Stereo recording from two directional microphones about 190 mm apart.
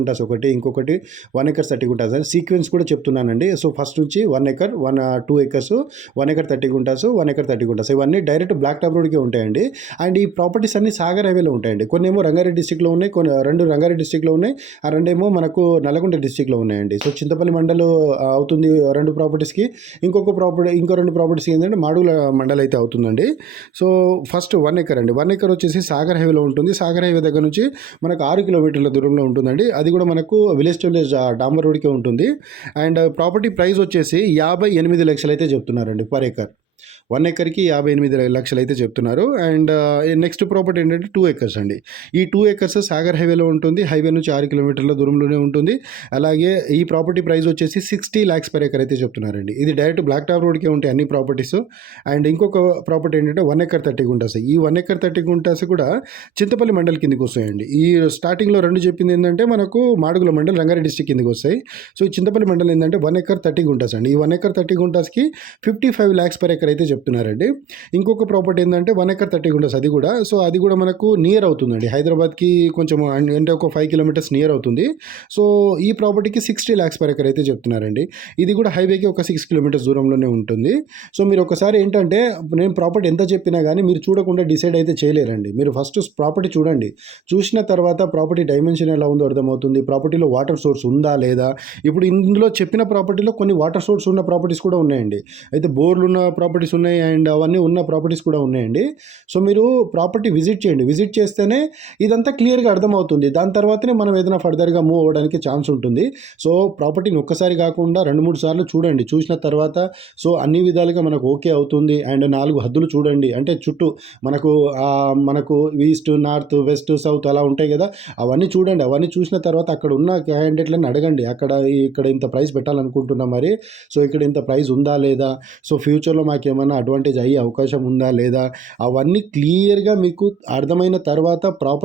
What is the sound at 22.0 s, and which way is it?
Speech, 50° right (ahead or behind).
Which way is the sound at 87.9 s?
35° right (ahead or behind).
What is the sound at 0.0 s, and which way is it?
Speech, 40° right (ahead or behind).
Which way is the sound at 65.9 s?
45° right (ahead or behind).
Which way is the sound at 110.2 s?
35° right (ahead or behind).